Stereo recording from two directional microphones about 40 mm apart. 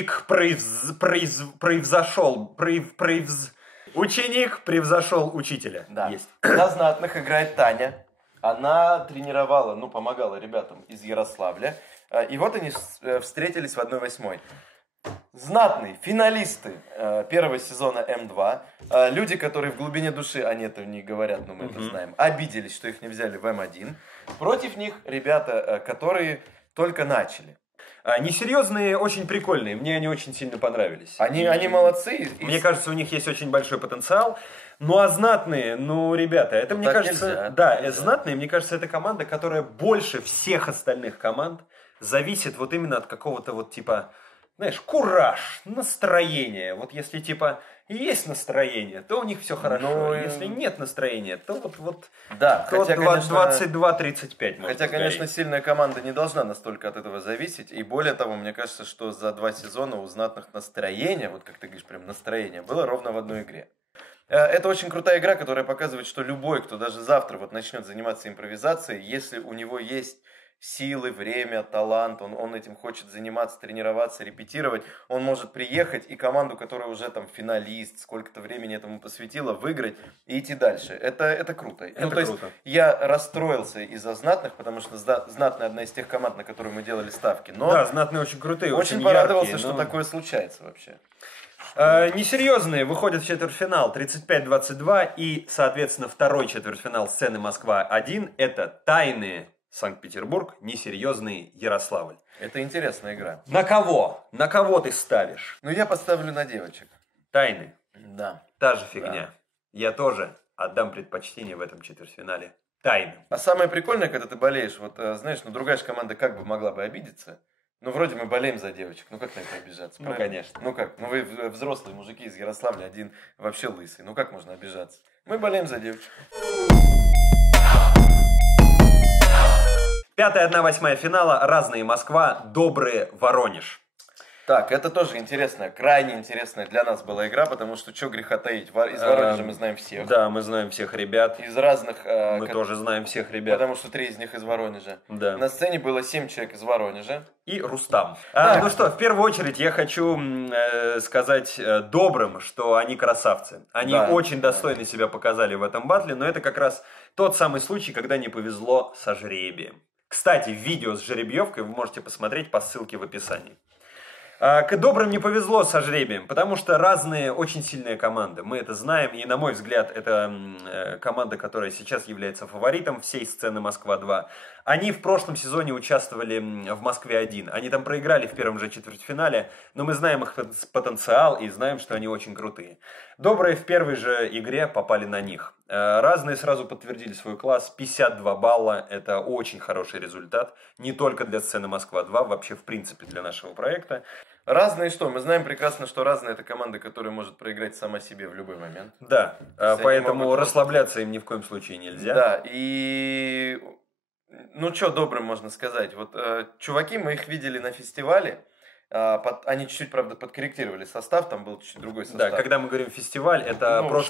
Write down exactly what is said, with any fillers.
Произ, произ, превзошел, прев, превз... Ученик превзошел учителя. Да. Есть. На знатных играет Таня. Она тренировала, ну, помогала ребятам из Ярославля. И вот они встретились в одной восьмой. Знатные финалисты первого сезона эм два. Люди, которые в глубине души, они этого не говорят, но мы mm-hmm. это знаем, обиделись, что их не взяли в эм один. Против них ребята, которые только начали. Несерьезные, очень прикольные. Мне они очень сильно понравились. Они, они молодцы. Мне и... кажется, у них есть очень большой потенциал. Ну а знатные, ну, ребята, это, ну, мне кажется... Нельзя. Да, нельзя. Знатные, мне кажется, это команда, которая больше всех остальных команд зависит вот именно от какого-то вот типа... Знаешь, кураж, настроение. Вот если типа есть настроение, то у них все хорошо. Но... Если нет настроения, то вот, вот да, то хотя, двадцать два тридцать пять. Хотя, конечно, сильная команда не должна настолько от этого зависеть. И более того, мне кажется, что за два сезона у знатных настроение, вот как ты говоришь, прям настроение, было ровно в одной игре. Это очень крутая игра, которая показывает, что любой, кто даже завтра вот начнет заниматься импровизацией, если у него есть силы, время, талант, он, он этим хочет заниматься, тренироваться, репетировать, он может приехать и команду, которая уже там финалист, сколько-то времени этому посвятила, выиграть и идти дальше. Это, это круто. Это ну, то круто. Есть я расстроился из-за знатных, потому что знатная одна из тех команд, на которую мы делали ставки. Но да, знатные очень крутые, очень, очень порадовался, яркие, но... что такое случается вообще. Э, несерьезные выходят в четвертьфинал тридцать пять двадцать два и, соответственно, второй четвертьфинал сцены Москва один. Это тайные Санкт-Петербург, несерьезный Ярославль. Это интересная игра. На кого? На кого ты ставишь? Ну, я поставлю на девочек. Тайны? Да. Та же фигня. Да. Я тоже отдам предпочтение в этом четвертьфинале тайным. А самое прикольное, когда ты болеешь, вот, знаешь, ну, другая же команда как бы могла бы обидеться. Ну, вроде мы болеем за девочек. Ну, как на это обижаться? Ну, правильно? Конечно. Ну, как? Ну, вы взрослые мужики из Ярославля, один вообще лысый. Ну, как можно обижаться? Мы болеем за девочек. Пятая одна восьмая финала. Разные Москва. Добрые Воронеж. Так, это тоже интересная, крайне интересная для нас была игра, потому что, что греха таить, из Воронежа мы знаем всех. Да, мы знаем всех ребят. Из разных... Мы как... тоже знаем всех ребят. Потому что три из них из Воронежа. Да. На сцене было семь человек из Воронежа. И Рустам. А, ну что, в первую очередь я хочу э, сказать э, добрым, что они красавцы. Они да, очень да. достойно себя показали в этом батле, но это как раз тот самый случай, когда не повезло со жребием. Кстати, видео с жеребьевкой вы можете посмотреть по ссылке в описании. К добрым не повезло со жребием, потому что разные очень сильные команды. Мы это знаем, и на мой взгляд, это команда, которая сейчас является фаворитом всей сцены Москва два. Они в прошлом сезоне участвовали в Москве один. Они там проиграли в первом же четвертьфинале, но мы знаем их потенциал и знаем, что они очень крутые. Добрые в первой же игре попали на них. Разные сразу подтвердили свой класс. пятьдесят два балла – это очень хороший результат. Не только для сцены Москва два, вообще в принципе для нашего проекта. Разные что? Мы знаем прекрасно, что разные это команда, которая может проиграть сама себе в любой момент. Да, поэтому могут... расслабляться им ни в коем случае нельзя. Да, и... Ну, что добрым можно сказать? Вот э, чуваки, мы их видели на фестивале. Э, под, они чуть-чуть, правда, подкорректировали состав, там был чуть-чуть другой состав. Да, когда мы говорим фестиваль, это ну, прошлый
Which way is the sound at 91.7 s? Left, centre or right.
Left.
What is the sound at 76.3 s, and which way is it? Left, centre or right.
A man's voice, right.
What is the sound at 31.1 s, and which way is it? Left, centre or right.
A man's voice, right.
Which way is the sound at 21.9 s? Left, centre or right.
Right.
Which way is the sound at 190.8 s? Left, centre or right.
Left.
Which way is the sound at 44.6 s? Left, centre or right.
Left.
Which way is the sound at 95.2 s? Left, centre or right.
Left.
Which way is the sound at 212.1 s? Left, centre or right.
Left.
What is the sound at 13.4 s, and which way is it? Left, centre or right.
Speech, right.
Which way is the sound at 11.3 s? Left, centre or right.
Right.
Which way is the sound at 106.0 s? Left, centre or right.
Right.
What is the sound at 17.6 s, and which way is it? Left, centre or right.
Speech, right.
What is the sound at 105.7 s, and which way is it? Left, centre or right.
Speech, right.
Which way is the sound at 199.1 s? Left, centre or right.
Left.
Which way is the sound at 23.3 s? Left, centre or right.
Right.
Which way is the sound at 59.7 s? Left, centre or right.
Right.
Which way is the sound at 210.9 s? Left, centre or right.
Right.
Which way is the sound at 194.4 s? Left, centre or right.
Right.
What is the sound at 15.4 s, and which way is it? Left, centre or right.
Speech, right.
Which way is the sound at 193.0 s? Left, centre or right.
Left.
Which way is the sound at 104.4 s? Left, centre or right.
Left.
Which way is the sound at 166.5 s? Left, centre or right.
Left.